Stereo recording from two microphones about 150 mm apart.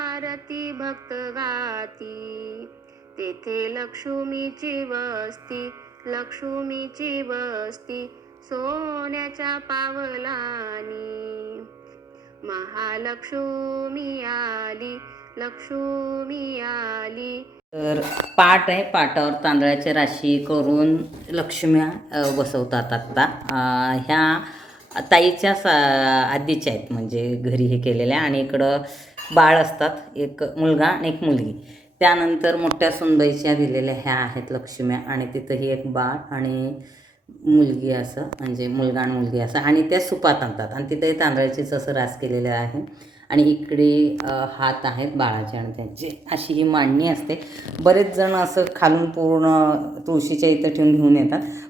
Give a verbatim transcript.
आरती भक्त गाती, तेथे लक्ष्मीची वस्ती, लक्ष्मीची वस्ती सोन्याच्या पावलानी. महालक्ष्मी आली, लक्ष्मी आली. तर पाट आहे, पाटावर तांदळाची राशी करून लक्ष्म्या बसवतात. आत्ता ह्या ताईच्या सा आधीच्या आहेत, म्हणजे घरी हे केलेल्या. आणि इकडं बाळ असतात, एक मुलगा आणि एक मुलगी. त्यानंतर मोठ्या सुनबाईच्या दिलेल्या ह्या आहेत लक्ष्म्या. आणि तिथंही एक बाळ आणि मुलगी असं, म्हणजे मुलगा आणि मुलगी असं. आणि त्या सुपात आणतात आणि तिथंही तांदळाचीच असं रास केलेलं आहे. आणि इकडे हात आहेत बाळाचे आणि त्यांचे. अशी ही मांडणी असते. बरेच जण असं खालून पूर्ण तुळशीच्या इथं ठेवून घेऊन येतात,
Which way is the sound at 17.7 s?
10° right (ahead or behind).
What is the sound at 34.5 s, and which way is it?
Speech, 25° right (ahead or behind).